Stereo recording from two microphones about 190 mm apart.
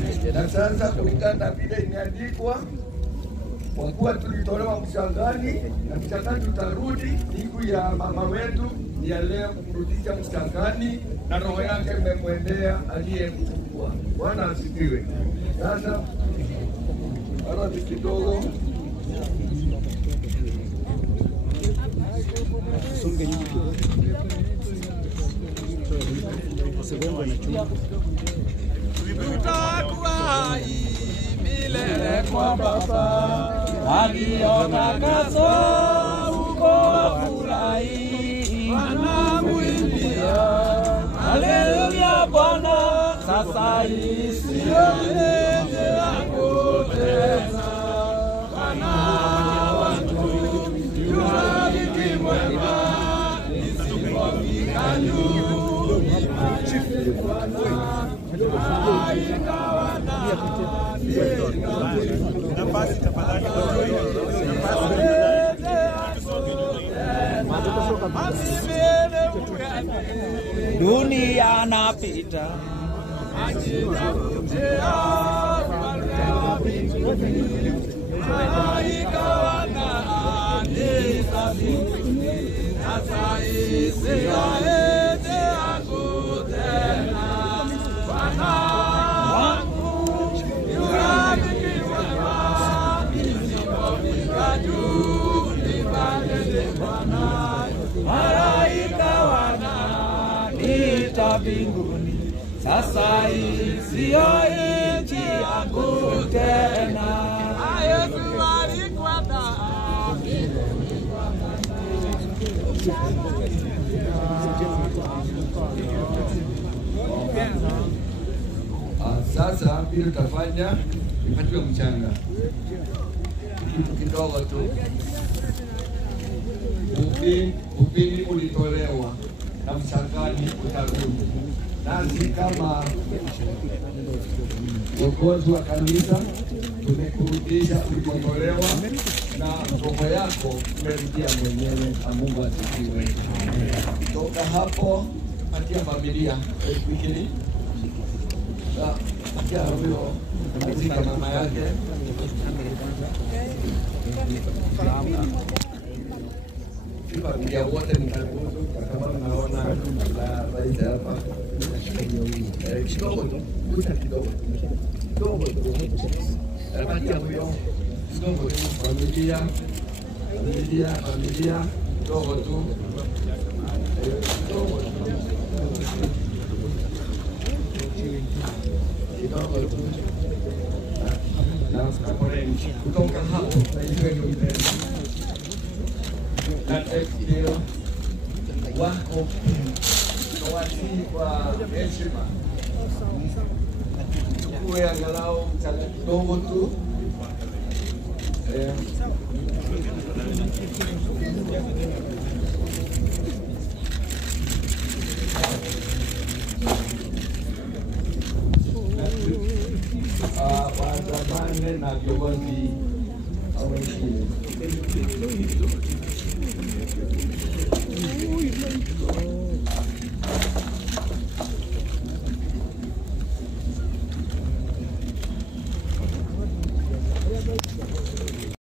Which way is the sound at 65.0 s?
10° left (ahead or behind).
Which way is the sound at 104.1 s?
35° left (ahead or behind).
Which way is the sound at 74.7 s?
5° left (ahead or behind).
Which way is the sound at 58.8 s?
5° right (ahead or behind).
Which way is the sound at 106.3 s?
40° left (ahead or behind).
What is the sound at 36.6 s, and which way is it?
Chant, 45° left (ahead or behind).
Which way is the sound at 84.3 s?
Centre (ahead or behind).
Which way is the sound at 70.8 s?
45° left (ahead or behind).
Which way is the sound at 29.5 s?
5° left (ahead or behind).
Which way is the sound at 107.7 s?
10° right (ahead or behind).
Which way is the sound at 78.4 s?
5° left (ahead or behind).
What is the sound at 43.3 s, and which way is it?
Chant, 45° left (ahead or behind).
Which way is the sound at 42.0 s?
40° left (ahead or behind).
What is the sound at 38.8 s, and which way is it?
Music, 5° left (ahead or behind).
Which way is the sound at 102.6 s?
40° left (ahead or behind).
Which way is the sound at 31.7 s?
5° left (ahead or behind).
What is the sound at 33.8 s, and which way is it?
Speech, 35° left (ahead or behind).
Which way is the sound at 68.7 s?
Centre (ahead or behind).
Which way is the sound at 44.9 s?
5° left (ahead or behind).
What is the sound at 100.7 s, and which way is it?
Mantra, 40° left (ahead or behind).